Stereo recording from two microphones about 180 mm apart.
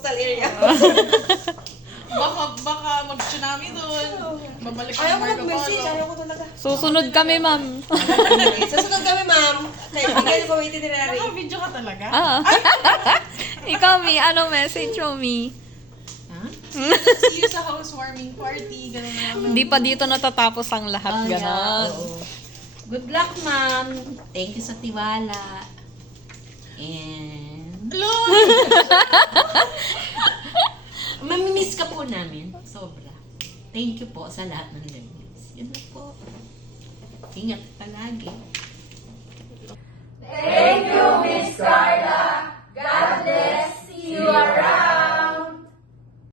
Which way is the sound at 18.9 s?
10° left (ahead or behind).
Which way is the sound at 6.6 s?
20° left (ahead or behind).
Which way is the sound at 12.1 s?
15° left (ahead or behind).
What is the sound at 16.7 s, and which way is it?
Speech, 10° left (ahead or behind).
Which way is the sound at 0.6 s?
10° left (ahead or behind).